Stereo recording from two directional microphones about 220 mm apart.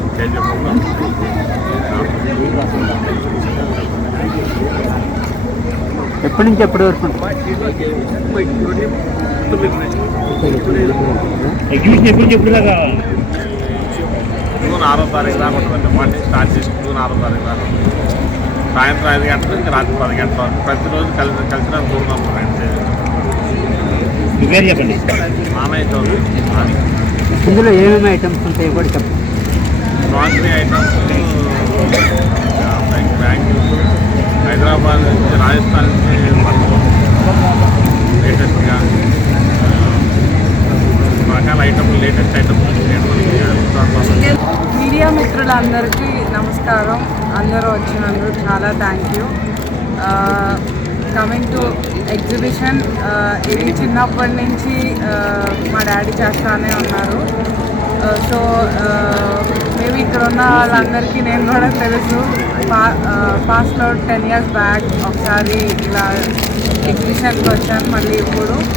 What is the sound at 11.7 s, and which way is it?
Speech, 40° right (ahead or behind).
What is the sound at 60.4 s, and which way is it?
Speech, 5° right (ahead or behind).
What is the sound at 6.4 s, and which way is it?
Speech, 10° left (ahead or behind).